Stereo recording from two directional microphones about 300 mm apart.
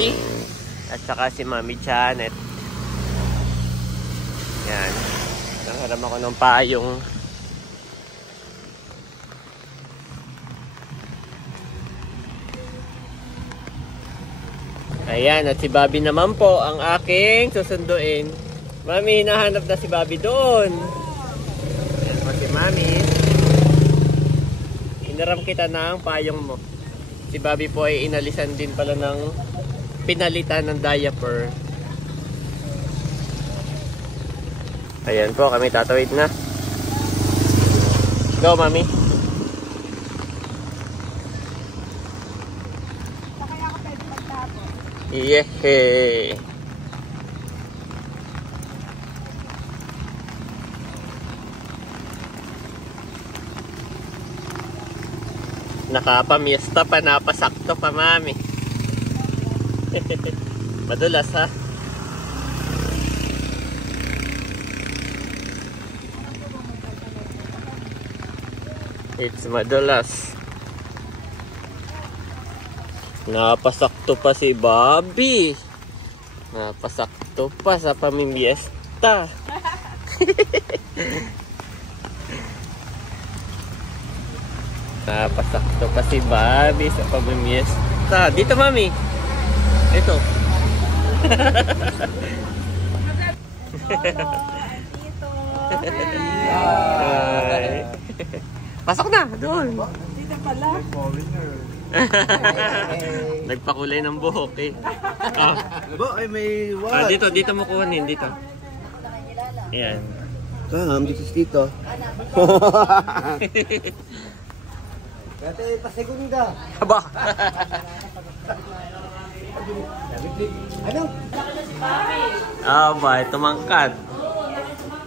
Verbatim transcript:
At saka si Mami Janet. Yan. Nangharam ako ng payong. Ayan, at si Bobby naman po ang aking susunduin. Mami, nahanap na si Bobby doon. Ayan po si Mami. Inaram kita ng payong mo. Si Bobby po ay inalisan din pala ng pinalitan ng diaper. Ayan po, kami tatawid na. Go, Mami. Yehey! Nakapamiesta pa, napasakto pa, Mami. Madulas, ha? It's madulas. Napasakto pa si Bobby. Napasakto pa sa pamimiesta. Napasakto pa si Bobby sa pamimiesta. Dito, Mami. Ito. Pasok na, doon. Dito pala. Nagpakulay ng buhok eh. Ah. Ay, may what? Ah, dito, dito mo kuhanin, dito. Ayan. Kam, this is dito. Kaya pasegunda. Aba. Ano? Ah, ba, tumangkat.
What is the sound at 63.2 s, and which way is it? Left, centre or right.
Vehicle, left.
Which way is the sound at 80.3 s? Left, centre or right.
Centre.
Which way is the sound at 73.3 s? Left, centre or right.
Centre.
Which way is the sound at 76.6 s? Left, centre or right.
Centre.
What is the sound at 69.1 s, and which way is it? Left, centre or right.
Speech, centre.